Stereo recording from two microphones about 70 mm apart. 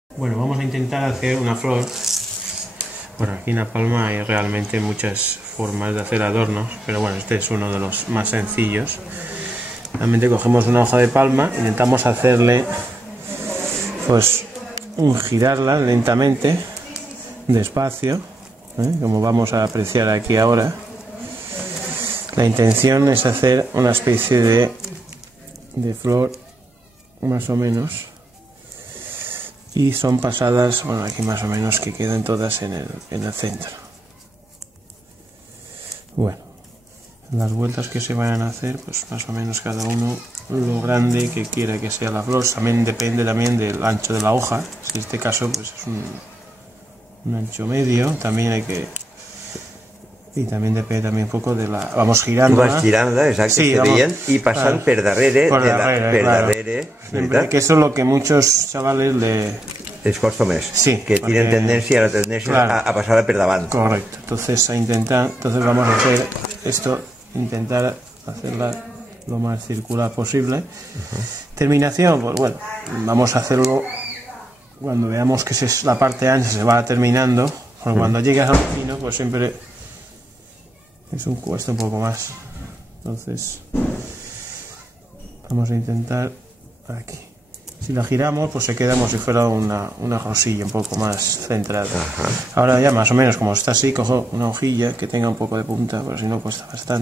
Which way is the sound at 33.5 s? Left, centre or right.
Right.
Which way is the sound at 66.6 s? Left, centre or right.
Right.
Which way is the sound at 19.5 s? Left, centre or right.
Right.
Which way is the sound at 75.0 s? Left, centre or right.
Right.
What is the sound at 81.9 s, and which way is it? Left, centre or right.
Speech, right.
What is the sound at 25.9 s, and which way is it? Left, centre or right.
Speech, right.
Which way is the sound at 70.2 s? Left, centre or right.
Right.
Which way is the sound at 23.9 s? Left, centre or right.
Right.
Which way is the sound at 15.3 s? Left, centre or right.
Right.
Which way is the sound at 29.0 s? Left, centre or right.
Right.